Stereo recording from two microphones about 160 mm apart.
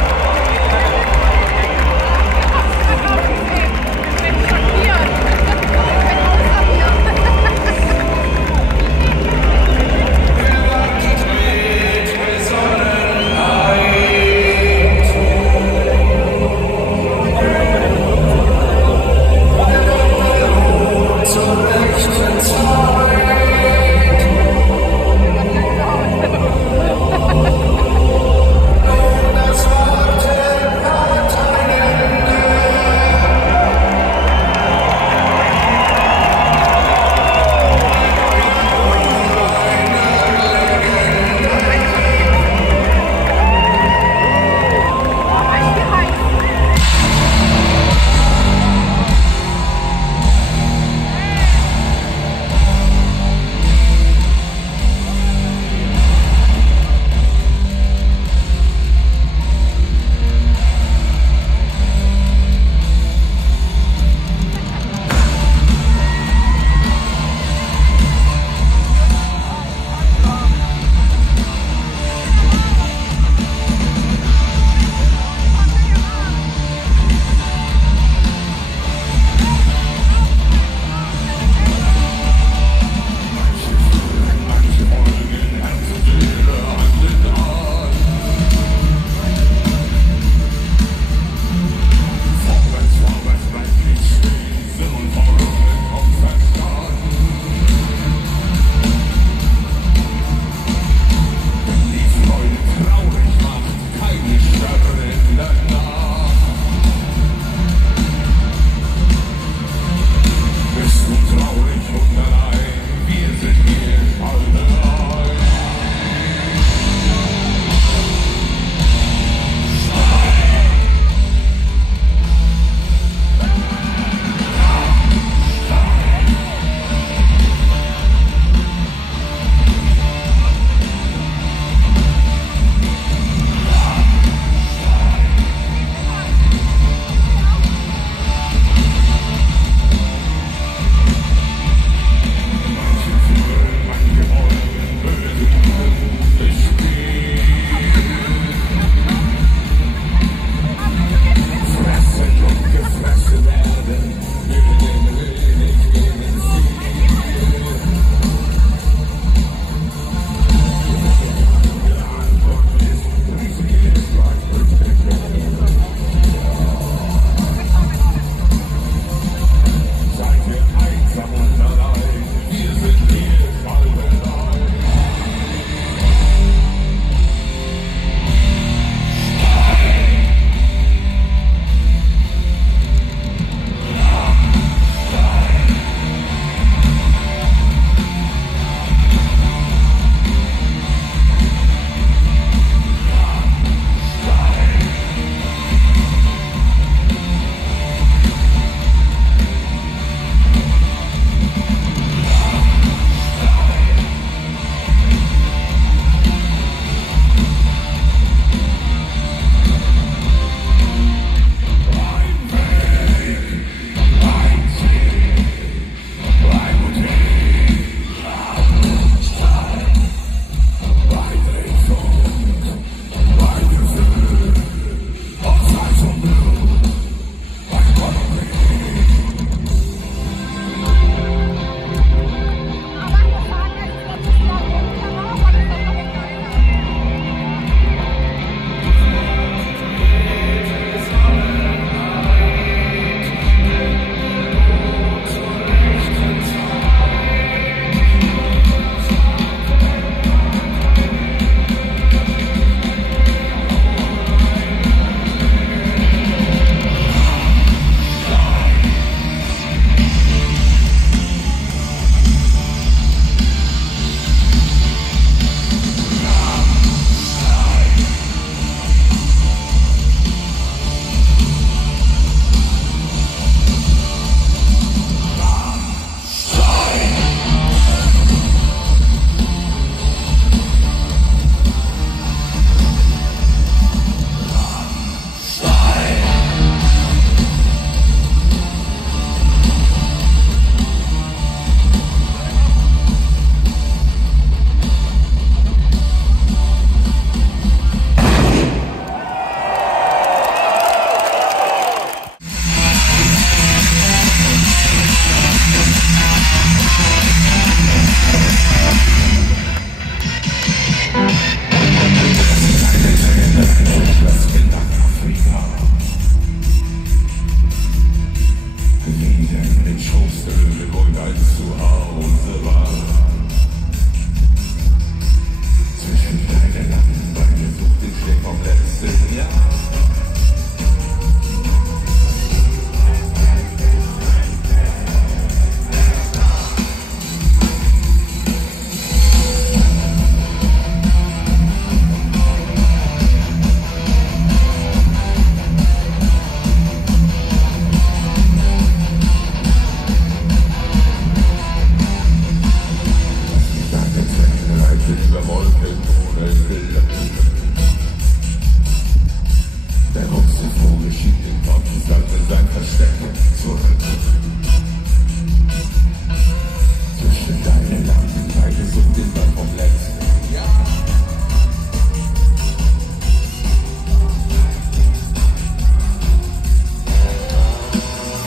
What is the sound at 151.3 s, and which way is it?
Music, 35° left (ahead or behind).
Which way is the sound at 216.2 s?
35° left (ahead or behind).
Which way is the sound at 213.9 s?
35° left (ahead or behind).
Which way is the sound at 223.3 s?
35° left (ahead or behind).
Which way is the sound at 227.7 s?
40° left (ahead or behind).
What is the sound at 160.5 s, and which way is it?
Music, 35° left (ahead or behind).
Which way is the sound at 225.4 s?
40° left (ahead or behind).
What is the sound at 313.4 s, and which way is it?
Music, 30° left (ahead or behind).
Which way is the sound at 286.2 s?
30° left (ahead or behind).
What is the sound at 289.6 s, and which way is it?
Music, 35° left (ahead or behind).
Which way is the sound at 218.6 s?
35° left (ahead or behind).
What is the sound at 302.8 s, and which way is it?
Music, 30° left (ahead or behind).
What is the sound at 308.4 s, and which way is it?
Music, 25° left (ahead or behind).